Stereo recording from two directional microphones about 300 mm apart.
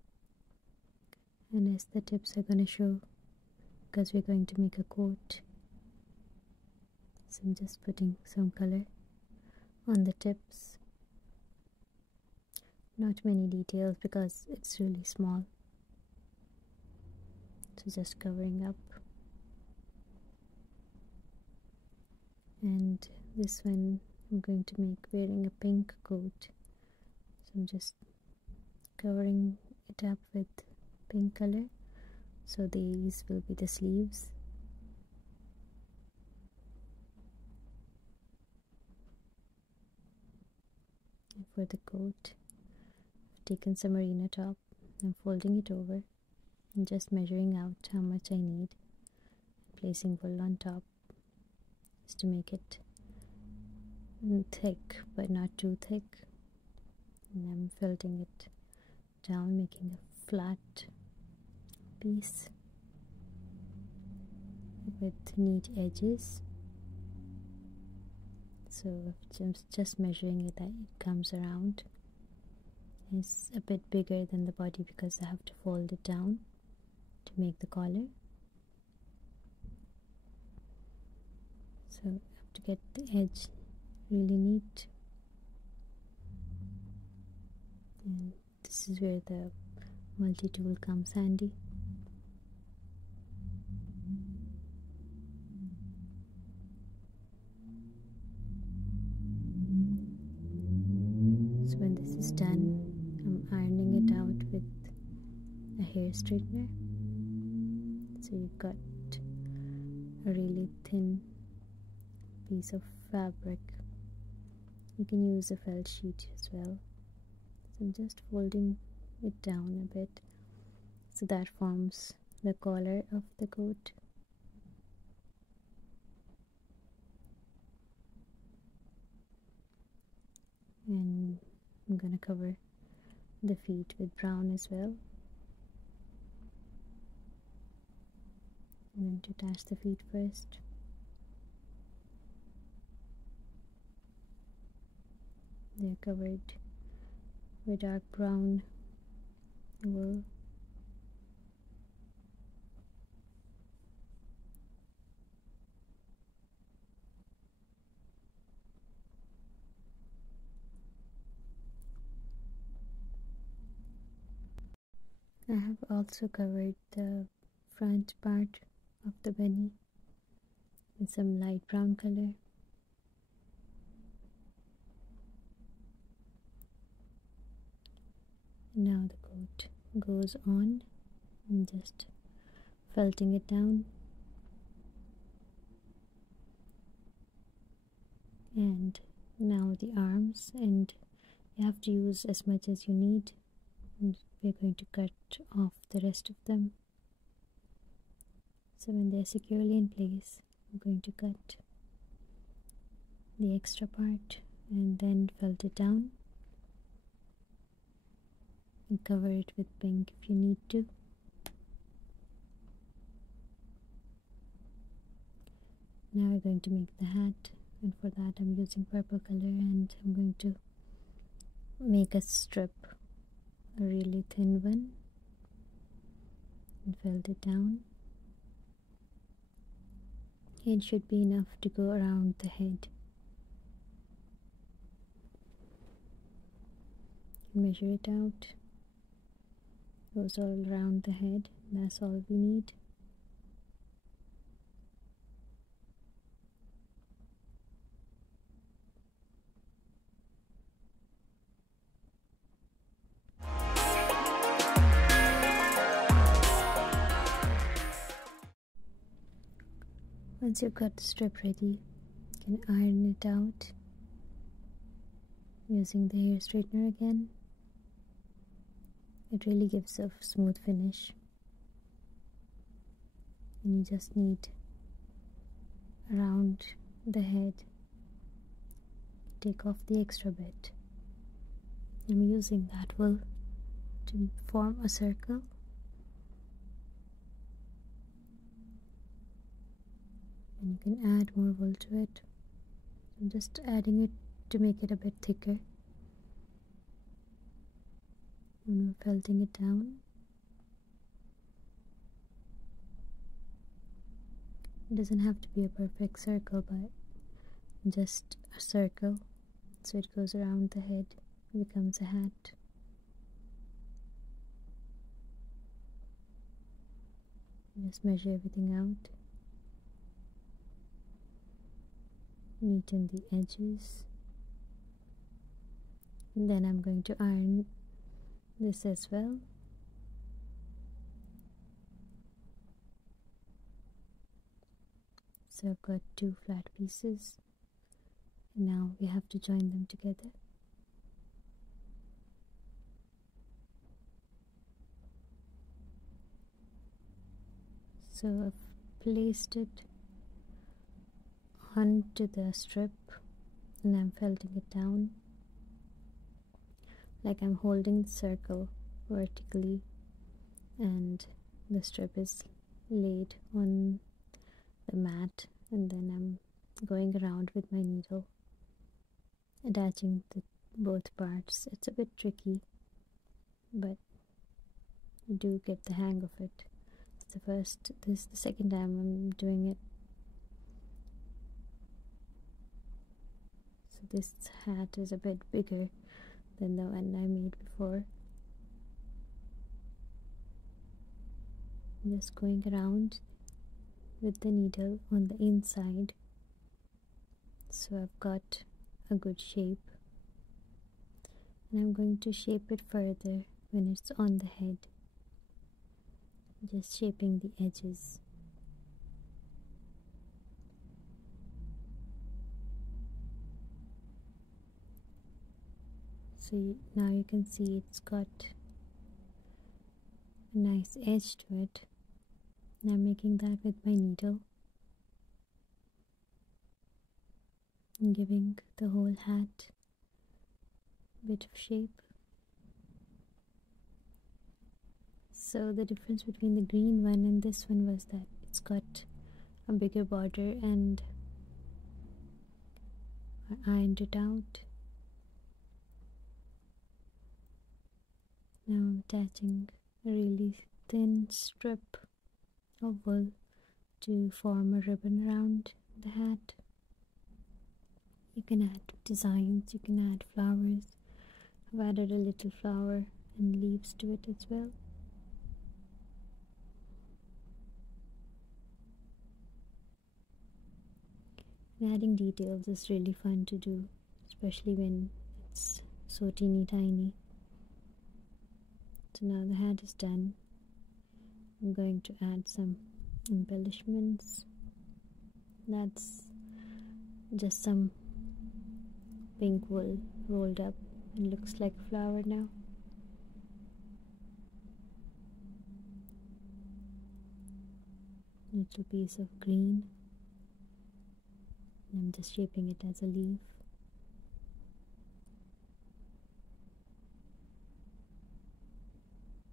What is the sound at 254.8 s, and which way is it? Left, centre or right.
Music, centre.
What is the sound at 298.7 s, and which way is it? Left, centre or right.
A woman's voice, centre.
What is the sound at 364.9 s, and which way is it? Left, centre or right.
Speech, centre.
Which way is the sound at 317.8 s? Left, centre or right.
Centre.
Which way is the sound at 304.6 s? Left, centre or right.
Centre.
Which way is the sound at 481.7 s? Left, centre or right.
Centre.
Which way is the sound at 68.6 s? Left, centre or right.
Centre.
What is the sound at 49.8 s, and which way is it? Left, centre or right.
Speech, centre.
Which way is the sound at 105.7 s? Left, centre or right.
Centre.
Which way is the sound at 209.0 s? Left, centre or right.
Centre.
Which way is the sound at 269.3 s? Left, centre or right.
Centre.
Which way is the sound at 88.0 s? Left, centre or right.
Centre.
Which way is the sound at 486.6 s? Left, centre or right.
Centre.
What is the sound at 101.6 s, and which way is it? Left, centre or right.
Music, centre.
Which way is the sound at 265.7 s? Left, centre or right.
Centre.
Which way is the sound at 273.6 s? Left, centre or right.
Centre.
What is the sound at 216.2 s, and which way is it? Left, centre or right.
Speech, centre.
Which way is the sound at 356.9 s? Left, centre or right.
Centre.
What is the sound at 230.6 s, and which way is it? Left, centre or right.
Speech, centre.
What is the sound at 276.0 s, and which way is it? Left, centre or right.
A woman's voice, centre.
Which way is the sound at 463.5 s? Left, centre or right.
Centre.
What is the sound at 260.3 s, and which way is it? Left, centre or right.
A woman's voice, centre.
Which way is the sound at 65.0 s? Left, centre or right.
Centre.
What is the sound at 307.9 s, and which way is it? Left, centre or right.
A woman's voice, centre.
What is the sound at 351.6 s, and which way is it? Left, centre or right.
Speech, centre.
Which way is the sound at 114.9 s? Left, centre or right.
Centre.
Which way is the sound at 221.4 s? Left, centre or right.
Centre.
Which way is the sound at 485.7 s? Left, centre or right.
Centre.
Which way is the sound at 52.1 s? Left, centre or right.
Centre.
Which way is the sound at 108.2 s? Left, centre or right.
Centre.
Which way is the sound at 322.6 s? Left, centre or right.
Centre.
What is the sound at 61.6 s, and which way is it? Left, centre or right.
Whispering, centre.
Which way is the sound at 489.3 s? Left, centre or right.
Centre.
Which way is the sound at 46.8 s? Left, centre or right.
Centre.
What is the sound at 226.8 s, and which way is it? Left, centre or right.
Speech, centre.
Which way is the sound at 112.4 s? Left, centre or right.
Centre.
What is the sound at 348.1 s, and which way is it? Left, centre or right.
A woman's voice, centre.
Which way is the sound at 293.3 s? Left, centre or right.
Centre.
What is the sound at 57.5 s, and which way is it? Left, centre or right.
A woman's voice, centre.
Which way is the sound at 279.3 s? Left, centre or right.
Centre.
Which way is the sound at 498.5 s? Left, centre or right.
Centre.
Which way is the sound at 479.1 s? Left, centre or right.
Centre.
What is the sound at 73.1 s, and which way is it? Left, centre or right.
A woman's voice, centre.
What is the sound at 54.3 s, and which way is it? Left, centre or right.
A woman's voice, centre.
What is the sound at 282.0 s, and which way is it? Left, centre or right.
A woman's voice, centre.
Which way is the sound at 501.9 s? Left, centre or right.
Centre.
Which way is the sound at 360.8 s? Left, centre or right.
Centre.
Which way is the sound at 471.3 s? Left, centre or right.
Centre.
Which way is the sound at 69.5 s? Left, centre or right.
Centre.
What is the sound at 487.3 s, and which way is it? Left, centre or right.
A woman's voice, centre.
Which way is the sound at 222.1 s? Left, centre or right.
Centre.